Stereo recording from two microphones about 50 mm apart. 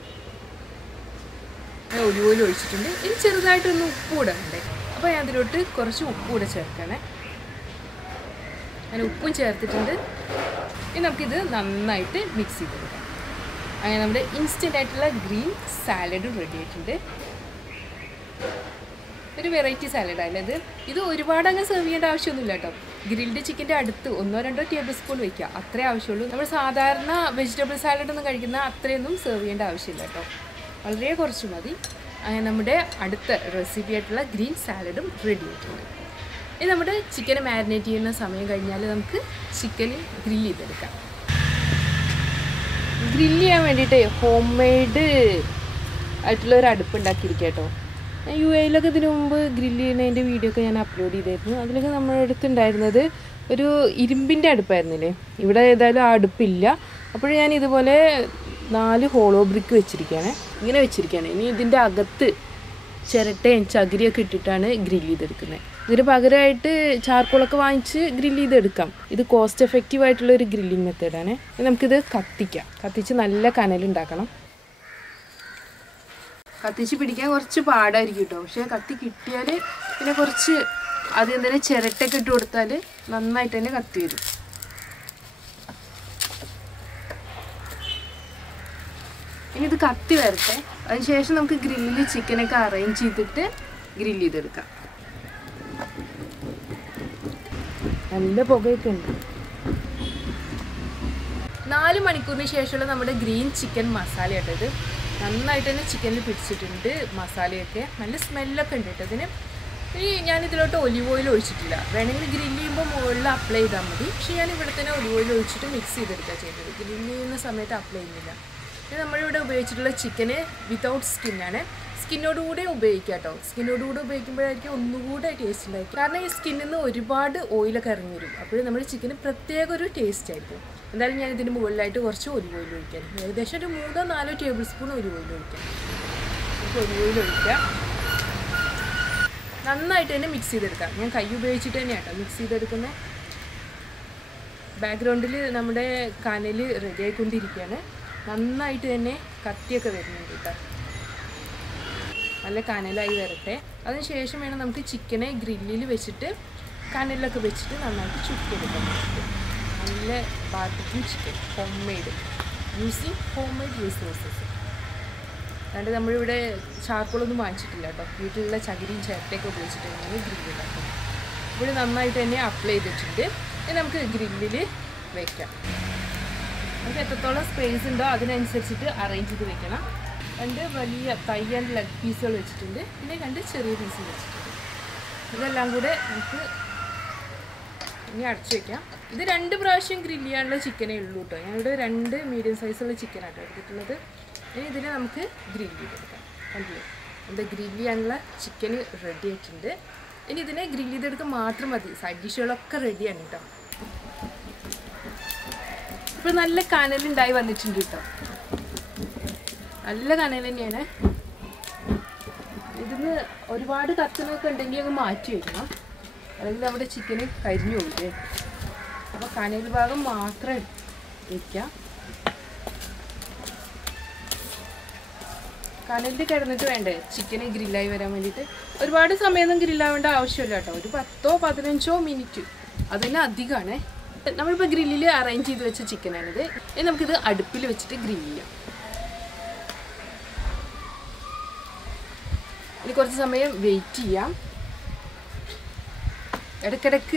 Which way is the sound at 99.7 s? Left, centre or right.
Centre.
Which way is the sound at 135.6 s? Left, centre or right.
Centre.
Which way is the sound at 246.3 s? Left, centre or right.
Centre.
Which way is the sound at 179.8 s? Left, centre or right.
Centre.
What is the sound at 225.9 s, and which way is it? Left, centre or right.
Speech, left.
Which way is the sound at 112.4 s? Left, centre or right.
Centre.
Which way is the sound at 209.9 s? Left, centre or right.
Centre.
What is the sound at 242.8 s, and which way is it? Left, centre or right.
A woman's voice, centre.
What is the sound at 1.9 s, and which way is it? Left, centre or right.
Speech, centre.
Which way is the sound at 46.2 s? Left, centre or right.
Centre.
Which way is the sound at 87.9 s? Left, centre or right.
Centre.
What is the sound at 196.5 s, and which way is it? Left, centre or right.
Crow, centre.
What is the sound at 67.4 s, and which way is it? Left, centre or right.
Speech, centre.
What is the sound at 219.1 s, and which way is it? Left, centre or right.
Speech, centre.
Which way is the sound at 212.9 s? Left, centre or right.
Centre.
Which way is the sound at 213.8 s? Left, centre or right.
Centre.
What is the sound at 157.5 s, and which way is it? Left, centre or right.
Speech, centre.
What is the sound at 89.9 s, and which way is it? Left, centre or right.
A woman's voice, centre.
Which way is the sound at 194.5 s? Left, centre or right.
Centre.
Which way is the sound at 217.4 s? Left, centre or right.
Centre.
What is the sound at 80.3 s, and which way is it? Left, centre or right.
Speech, centre.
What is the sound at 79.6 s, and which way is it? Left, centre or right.
Chicken, centre.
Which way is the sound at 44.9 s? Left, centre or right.
Centre.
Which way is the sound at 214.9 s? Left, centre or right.
Centre.